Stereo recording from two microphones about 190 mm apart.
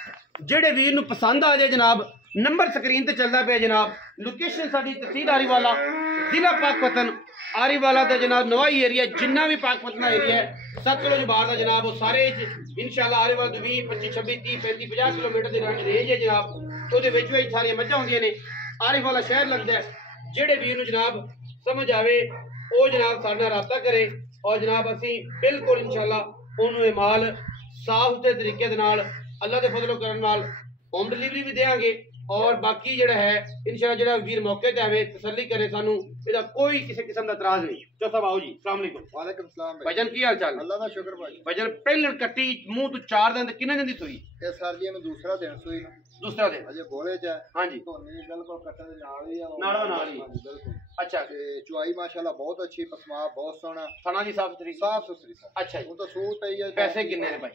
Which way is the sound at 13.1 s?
20° left (ahead or behind).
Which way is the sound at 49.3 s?
15° right (ahead or behind).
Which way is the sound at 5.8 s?
70° right (ahead or behind).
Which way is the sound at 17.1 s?
25° left (ahead or behind).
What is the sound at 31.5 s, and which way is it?
A man's voice, 30° left (ahead or behind).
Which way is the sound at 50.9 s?
15° right (ahead or behind).